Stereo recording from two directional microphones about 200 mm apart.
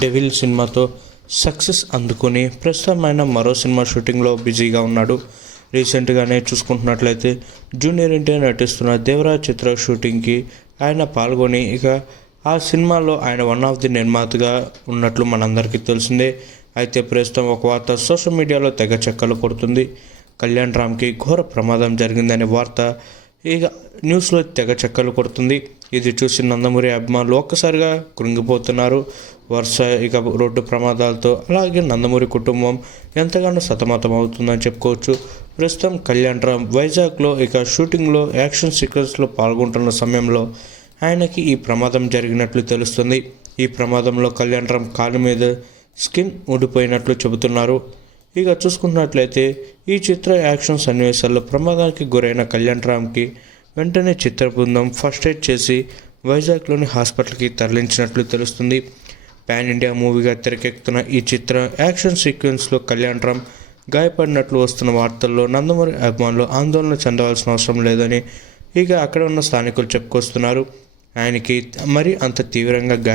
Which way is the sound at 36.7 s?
40° right (ahead or behind).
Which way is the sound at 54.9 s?
45° right (ahead or behind).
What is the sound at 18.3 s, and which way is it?
A man's voice, 35° right (ahead or behind).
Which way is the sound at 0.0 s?
30° right (ahead or behind).